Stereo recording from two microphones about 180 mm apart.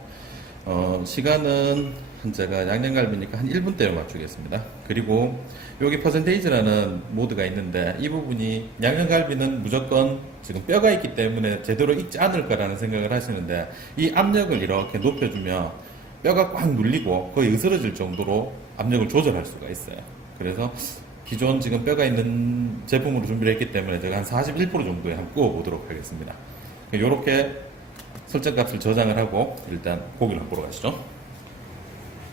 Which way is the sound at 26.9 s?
55° right (ahead or behind).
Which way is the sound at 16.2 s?
55° right (ahead or behind).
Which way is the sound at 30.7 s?
40° right (ahead or behind).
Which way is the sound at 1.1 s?
60° right (ahead or behind).